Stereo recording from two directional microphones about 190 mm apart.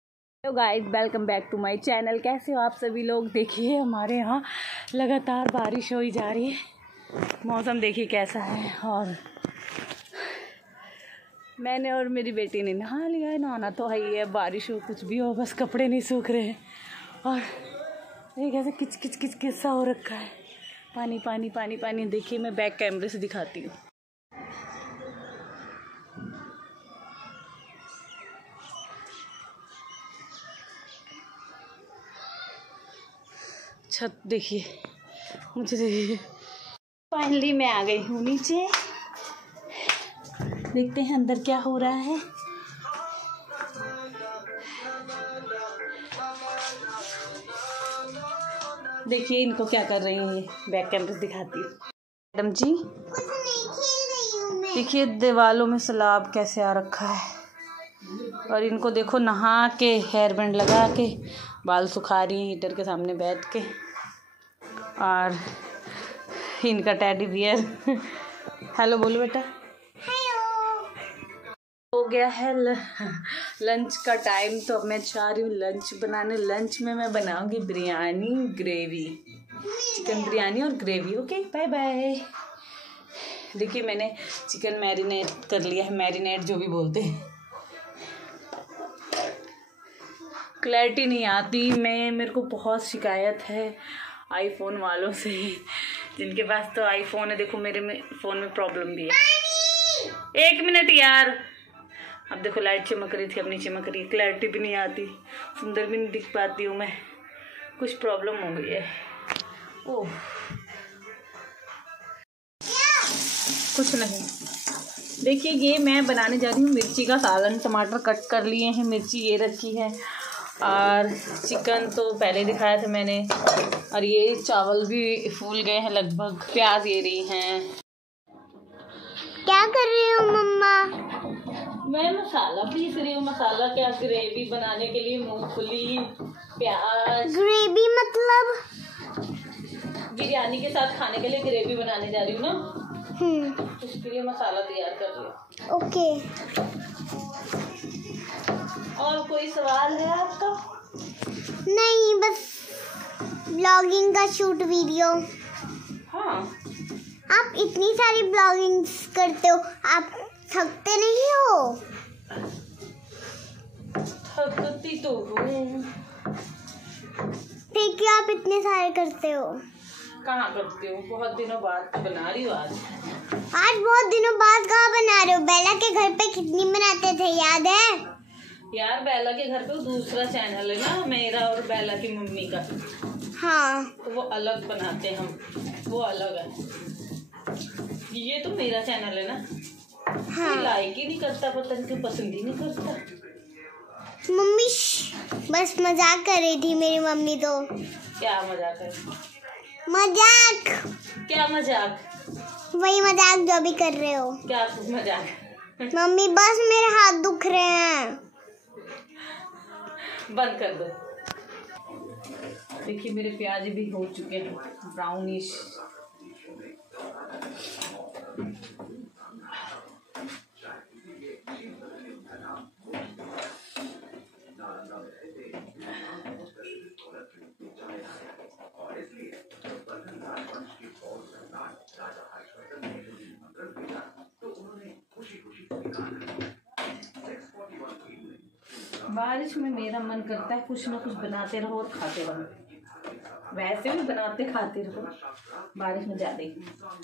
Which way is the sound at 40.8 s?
20° left (ahead or behind).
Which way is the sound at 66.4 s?
Centre (ahead or behind).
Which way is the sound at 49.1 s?
20° left (ahead or behind).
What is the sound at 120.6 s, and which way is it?
Speech, 5° right (ahead or behind).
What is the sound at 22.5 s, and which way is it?
A woman's voice, centre (ahead or behind).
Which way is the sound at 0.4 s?
15° left (ahead or behind).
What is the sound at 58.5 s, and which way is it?
A woman's voice, 5° right (ahead or behind).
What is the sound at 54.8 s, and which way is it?
A woman's voice, 10° right (ahead or behind).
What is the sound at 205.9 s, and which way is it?
A child's voice, centre (ahead or behind).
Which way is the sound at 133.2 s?
15° right (ahead or behind).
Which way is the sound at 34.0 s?
Centre (ahead or behind).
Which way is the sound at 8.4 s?
15° left (ahead or behind).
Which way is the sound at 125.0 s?
Centre (ahead or behind).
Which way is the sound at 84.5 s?
15° right (ahead or behind).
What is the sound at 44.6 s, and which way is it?
Music, centre (ahead or behind).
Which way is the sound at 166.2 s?
25° right (ahead or behind).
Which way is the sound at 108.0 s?
5° left (ahead or behind).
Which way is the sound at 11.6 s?
10° left (ahead or behind).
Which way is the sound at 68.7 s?
20° right (ahead or behind).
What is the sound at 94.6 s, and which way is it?
A woman's voice, 15° right (ahead or behind).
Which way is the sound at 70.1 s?
Centre (ahead or behind).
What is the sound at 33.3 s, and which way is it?
Chicken, 15° left (ahead or behind).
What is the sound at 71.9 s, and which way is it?
Speech, 5° left (ahead or behind).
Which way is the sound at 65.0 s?
10° left (ahead or behind).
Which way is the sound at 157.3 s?
10° left (ahead or behind).